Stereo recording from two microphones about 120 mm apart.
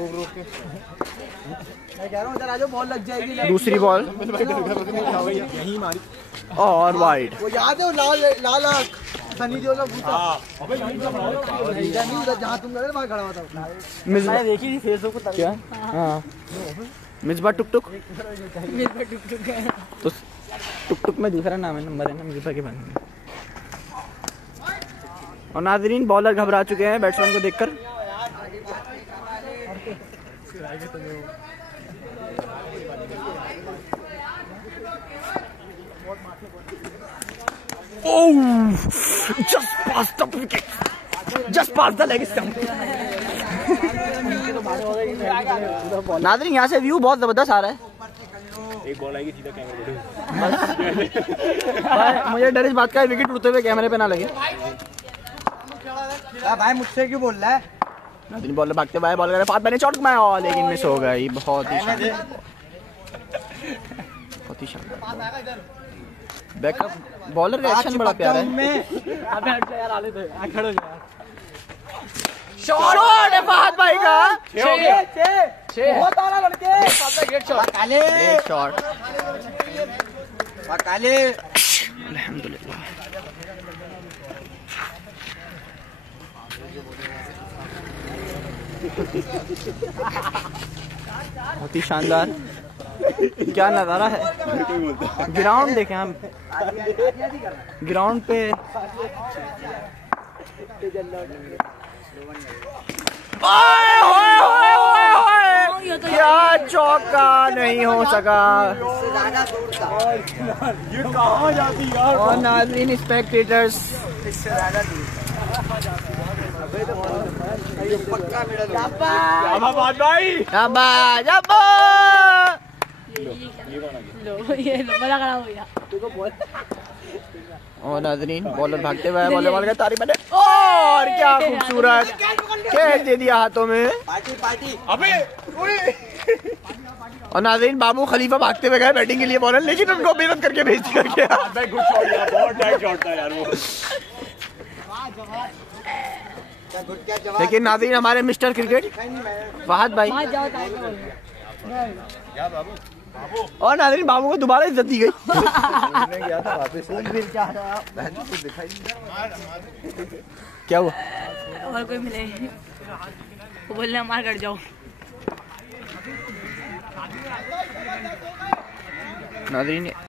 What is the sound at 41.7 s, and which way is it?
Speech, 15° right (ahead or behind).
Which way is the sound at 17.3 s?
10° right (ahead or behind).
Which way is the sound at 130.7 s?
10° left (ahead or behind).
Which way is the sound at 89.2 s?
5° right (ahead or behind).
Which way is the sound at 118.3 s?
10° right (ahead or behind).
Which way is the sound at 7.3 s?
25° right (ahead or behind).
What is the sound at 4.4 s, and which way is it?
Speech, 50° left (ahead or behind).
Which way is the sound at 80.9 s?
20° right (ahead or behind).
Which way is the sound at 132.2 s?
45° right (ahead or behind).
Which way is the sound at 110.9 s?
30° right (ahead or behind).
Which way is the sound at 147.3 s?
5° left (ahead or behind).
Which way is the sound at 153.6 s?
15° right (ahead or behind).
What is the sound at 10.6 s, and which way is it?
A man's voice, 30° right (ahead or behind).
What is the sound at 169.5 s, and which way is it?
A man's voice, 5° right (ahead or behind).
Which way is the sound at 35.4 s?
25° left (ahead or behind).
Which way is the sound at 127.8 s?
5° right (ahead or behind).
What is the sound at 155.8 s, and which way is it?
A man's voice, centre (ahead or behind).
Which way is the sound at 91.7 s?
20° right (ahead or behind).